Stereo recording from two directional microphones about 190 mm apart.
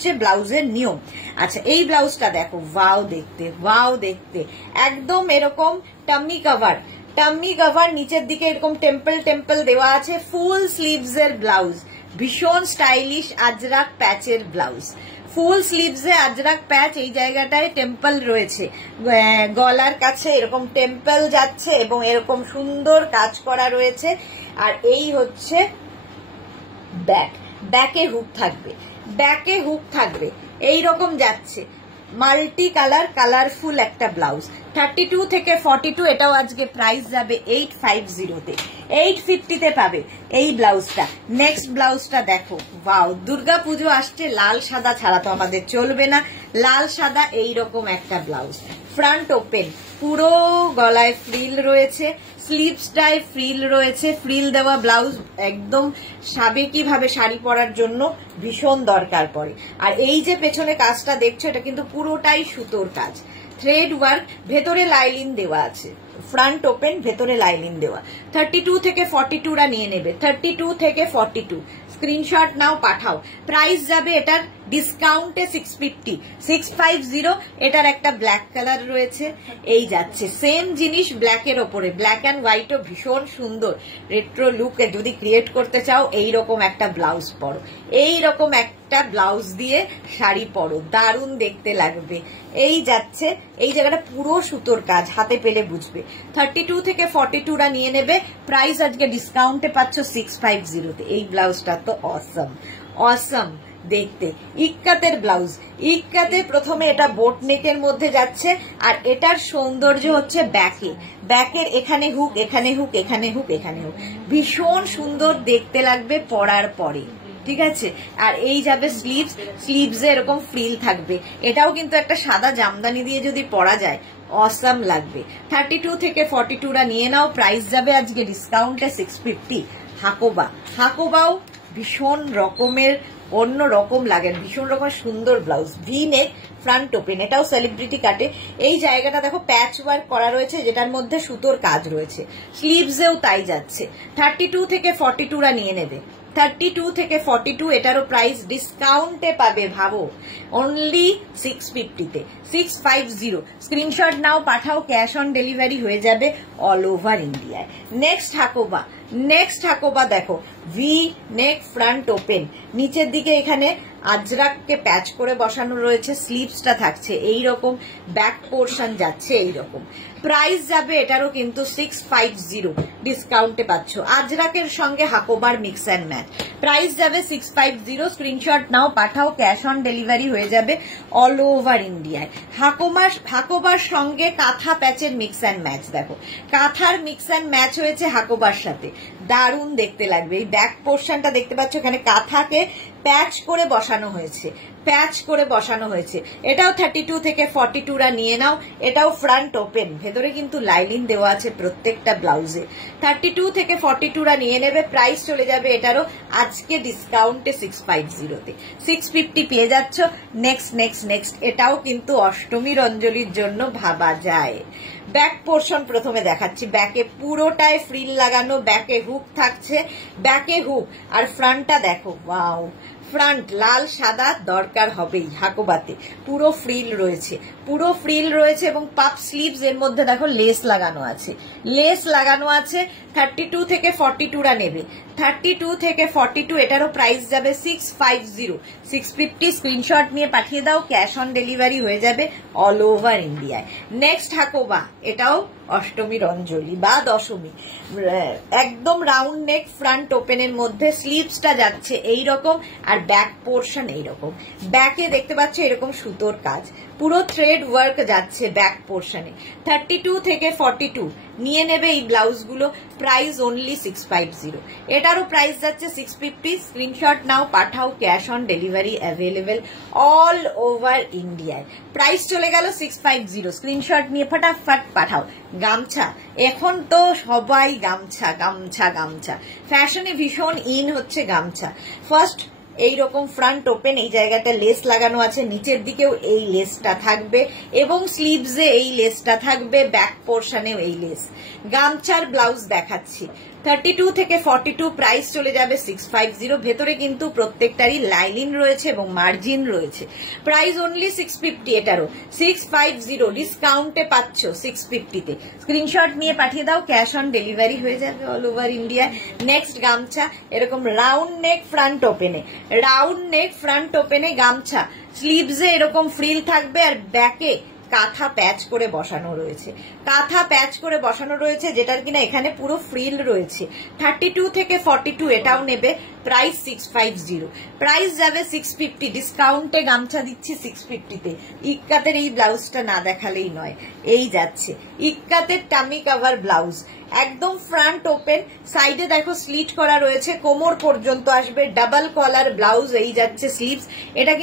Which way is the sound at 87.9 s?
20° right (ahead or behind).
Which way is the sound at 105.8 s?
20° right (ahead or behind).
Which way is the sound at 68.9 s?
15° right (ahead or behind).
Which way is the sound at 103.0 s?
20° right (ahead or behind).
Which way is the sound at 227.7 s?
20° right (ahead or behind).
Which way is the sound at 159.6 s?
15° right (ahead or behind).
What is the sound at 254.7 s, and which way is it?
A woman's voice, 20° right (ahead or behind).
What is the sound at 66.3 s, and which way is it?
A woman's voice, 15° right (ahead or behind).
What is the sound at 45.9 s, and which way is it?
A woman's voice, 15° right (ahead or behind).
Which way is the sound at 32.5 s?
15° right (ahead or behind).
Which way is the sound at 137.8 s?
15° right (ahead or behind).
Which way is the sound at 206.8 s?
20° right (ahead or behind).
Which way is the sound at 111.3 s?
10° right (ahead or behind).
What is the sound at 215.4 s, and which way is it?
A woman's voice, 15° right (ahead or behind).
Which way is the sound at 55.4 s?
15° right (ahead or behind).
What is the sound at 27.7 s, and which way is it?
A woman's voice, 15° right (ahead or behind).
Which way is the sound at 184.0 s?
20° right (ahead or behind).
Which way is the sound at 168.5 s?
15° right (ahead or behind).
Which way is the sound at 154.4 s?
15° right (ahead or behind).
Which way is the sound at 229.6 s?
20° right (ahead or behind).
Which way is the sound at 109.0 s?
15° right (ahead or behind).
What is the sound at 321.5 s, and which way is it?
A woman's voice, 15° right (ahead or behind).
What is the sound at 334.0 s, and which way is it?
A woman's voice, 10° right (ahead or behind).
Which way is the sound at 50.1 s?
15° right (ahead or behind).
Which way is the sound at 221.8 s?
10° right (ahead or behind).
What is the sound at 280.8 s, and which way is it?
A woman's voice, 15° right (ahead or behind).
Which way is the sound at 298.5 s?
15° right (ahead or behind).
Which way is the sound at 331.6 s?
15° right (ahead or behind).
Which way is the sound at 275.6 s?
20° right (ahead or behind).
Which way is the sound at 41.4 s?
15° right (ahead or behind).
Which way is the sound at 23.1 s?
10° right (ahead or behind).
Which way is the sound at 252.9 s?
20° right (ahead or behind).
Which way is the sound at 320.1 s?
20° right (ahead or behind).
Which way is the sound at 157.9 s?
15° right (ahead or behind).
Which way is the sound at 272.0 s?
15° right (ahead or behind).